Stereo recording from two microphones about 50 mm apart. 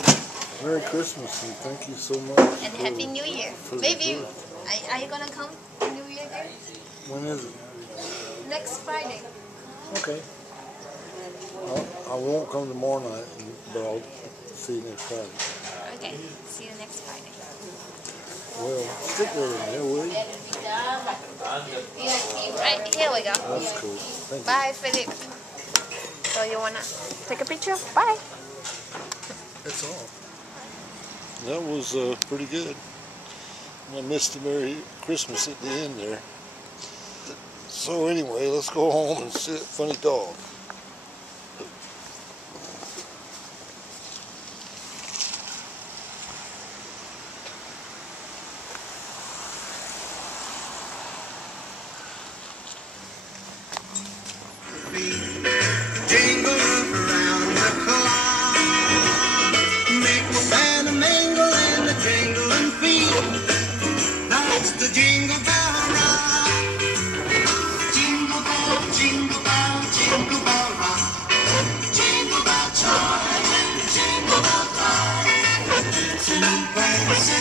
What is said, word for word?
Merry Christmas and thank you so much. And for, Happy New Year. Maybe, are, are you gonna come for New Year Day? When is it? Next Friday. Okay. I'll, I won't come tomorrow night, but I'll see you next Friday. Okay, see you next Friday. Well, stick with it there, will you? Right, here we go. That's cool. Thank Bye, you. Philip. So you wanna take a picture? Bye. That's all. That was uh, pretty good. I missed the Merry Christmas at the end there. So anyway, let's go home and sit Funny Dog. The jingle bell rock, jingle bell, jingle bell, jingle bell rock, jingle bell chime and jingle bell time, dancing and prancing.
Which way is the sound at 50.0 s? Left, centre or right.
Left.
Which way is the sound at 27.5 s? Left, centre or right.
Centre.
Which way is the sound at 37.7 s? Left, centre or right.
Centre.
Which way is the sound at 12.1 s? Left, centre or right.
Left.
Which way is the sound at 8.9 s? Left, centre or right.
Right.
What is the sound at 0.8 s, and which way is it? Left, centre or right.
Speech, left.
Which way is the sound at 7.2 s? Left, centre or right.
Left.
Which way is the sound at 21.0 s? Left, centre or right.
Right.